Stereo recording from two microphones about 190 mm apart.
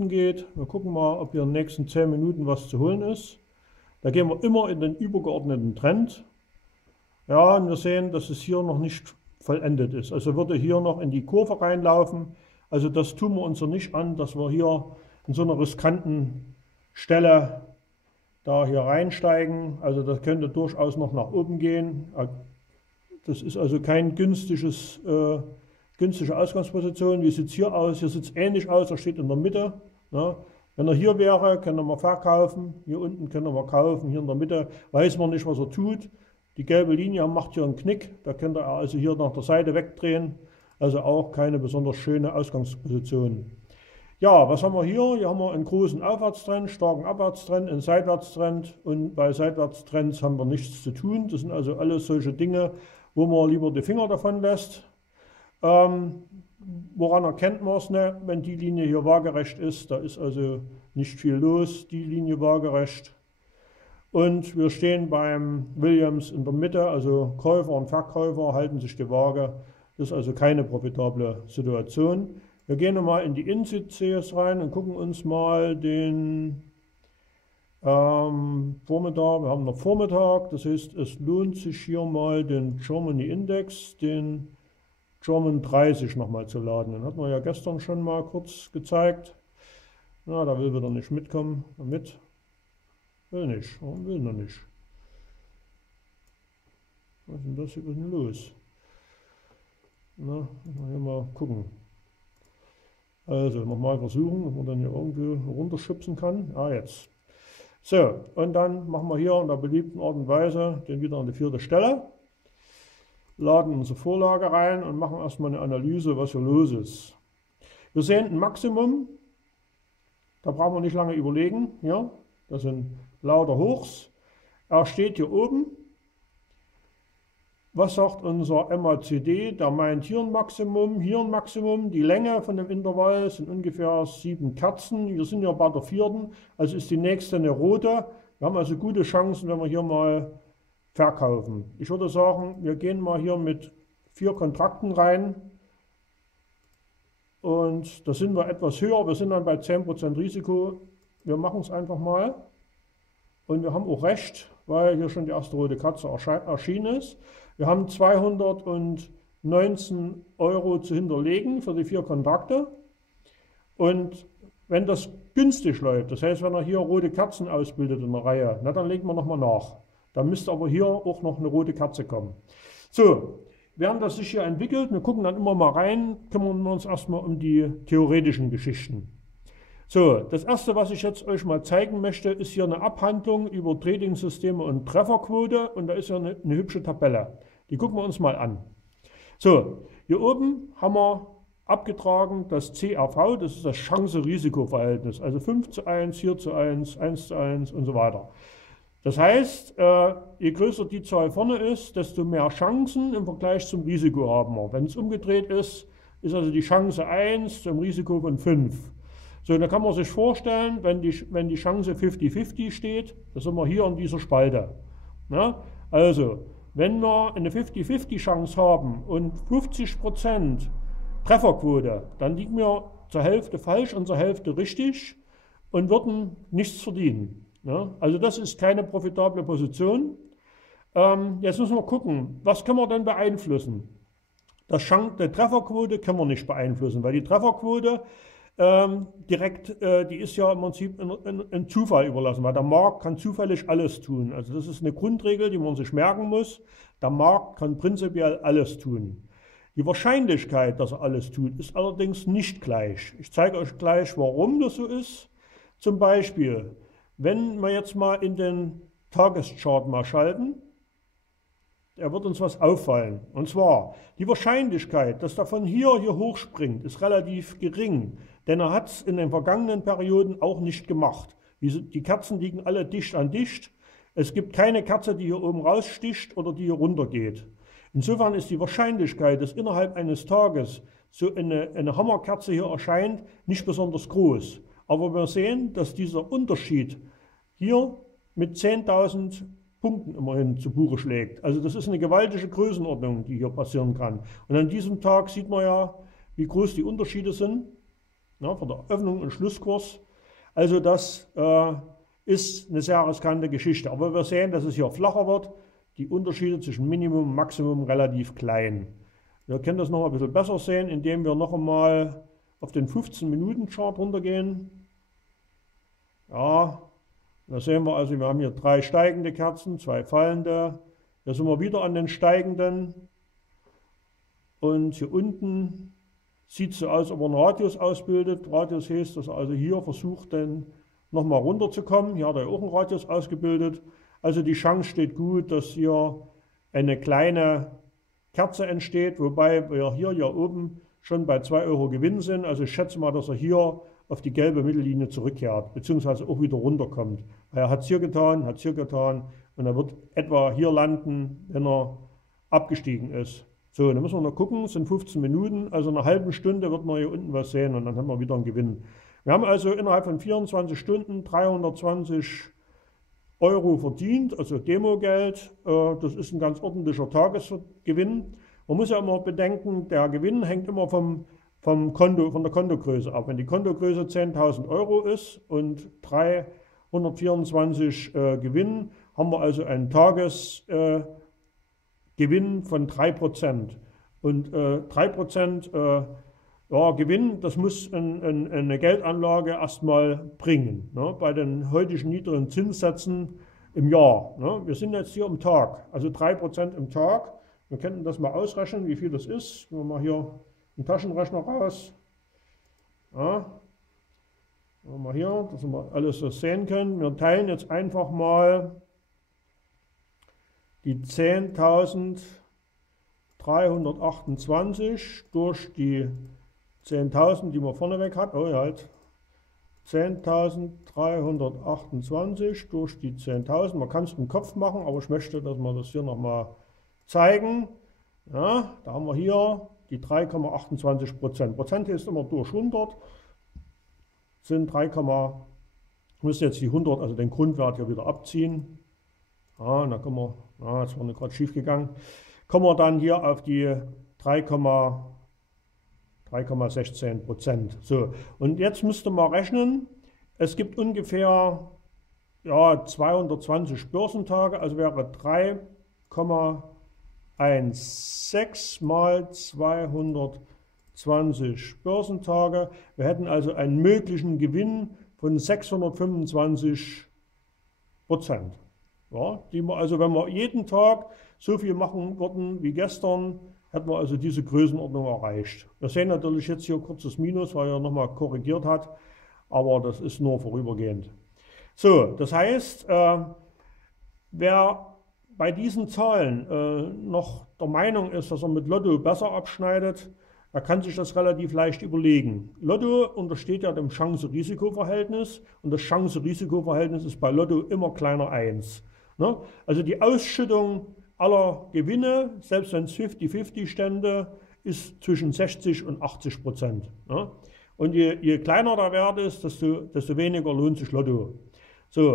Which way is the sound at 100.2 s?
40° left (ahead or behind).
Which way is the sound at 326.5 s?
45° left (ahead or behind).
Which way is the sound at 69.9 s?
40° left (ahead or behind).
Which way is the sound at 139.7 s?
40° left (ahead or behind).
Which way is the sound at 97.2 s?
40° left (ahead or behind).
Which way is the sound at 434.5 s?
40° left (ahead or behind).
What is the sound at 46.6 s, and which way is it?
A man's voice, 40° left (ahead or behind).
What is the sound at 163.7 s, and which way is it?
A man's voice, 40° left (ahead or behind).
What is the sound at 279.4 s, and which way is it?
A man's voice, 45° left (ahead or behind).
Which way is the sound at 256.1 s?
40° left (ahead or behind).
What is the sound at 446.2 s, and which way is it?
A man's voice, 40° left (ahead or behind).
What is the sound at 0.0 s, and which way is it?
A man's voice, 30° left (ahead or behind).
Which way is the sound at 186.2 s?
45° left (ahead or behind).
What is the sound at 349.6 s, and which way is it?
A man's voice, 45° left (ahead or behind).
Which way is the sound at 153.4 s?
40° left (ahead or behind).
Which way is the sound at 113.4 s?
40° left (ahead or behind).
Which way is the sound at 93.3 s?
40° left (ahead or behind).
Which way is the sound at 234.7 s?
40° left (ahead or behind).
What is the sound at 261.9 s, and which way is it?
A man's voice, 40° left (ahead or behind).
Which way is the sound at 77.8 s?
40° left (ahead or behind).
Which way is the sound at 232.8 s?
40° left (ahead or behind).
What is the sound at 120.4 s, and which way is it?
A man's voice, 40° left (ahead or behind).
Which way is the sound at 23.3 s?
40° left (ahead or behind).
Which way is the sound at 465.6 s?
40° left (ahead or behind).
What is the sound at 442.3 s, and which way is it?
Speech, 40° left (ahead or behind).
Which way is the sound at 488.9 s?
40° left (ahead or behind).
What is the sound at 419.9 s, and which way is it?
A man's voice, 40° left (ahead or behind).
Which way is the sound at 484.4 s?
40° left (ahead or behind).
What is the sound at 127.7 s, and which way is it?
A man's voice, 40° left (ahead or behind).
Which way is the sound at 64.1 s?
45° left (ahead or behind).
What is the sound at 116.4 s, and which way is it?
A man's voice, 40° left (ahead or behind).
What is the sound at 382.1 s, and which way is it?
A man's voice, 40° left (ahead or behind).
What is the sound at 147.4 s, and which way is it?
A man's voice, 40° left (ahead or behind).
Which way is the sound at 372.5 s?
40° left (ahead or behind).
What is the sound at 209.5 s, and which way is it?
A man's voice, 40° left (ahead or behind).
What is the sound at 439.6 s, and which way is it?
A man's voice, 40° left (ahead or behind).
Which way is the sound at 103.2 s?
40° left (ahead or behind).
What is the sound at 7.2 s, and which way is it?
A man's voice, 35° left (ahead or behind).